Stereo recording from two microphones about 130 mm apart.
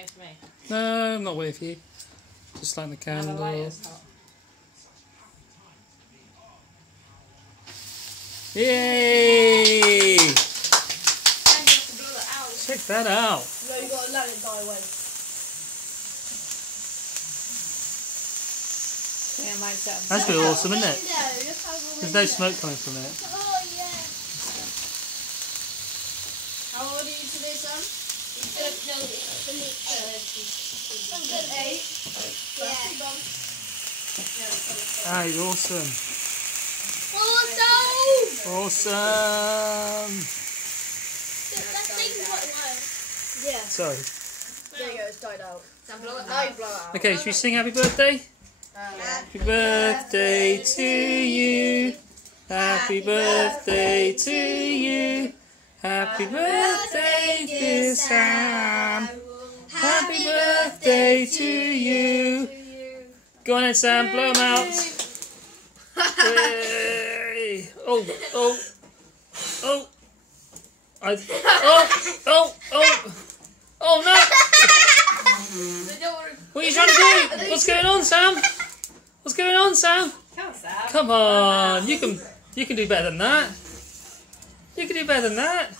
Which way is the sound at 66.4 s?
5° left (ahead or behind).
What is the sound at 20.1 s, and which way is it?
Speech, 10° left (ahead or behind).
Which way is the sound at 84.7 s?
10° left (ahead or behind).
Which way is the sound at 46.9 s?
10° left (ahead or behind).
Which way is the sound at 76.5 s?
10° left (ahead or behind).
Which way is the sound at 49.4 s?
15° left (ahead or behind).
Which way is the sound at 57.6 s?
25° left (ahead or behind).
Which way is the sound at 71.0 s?
10° left (ahead or behind).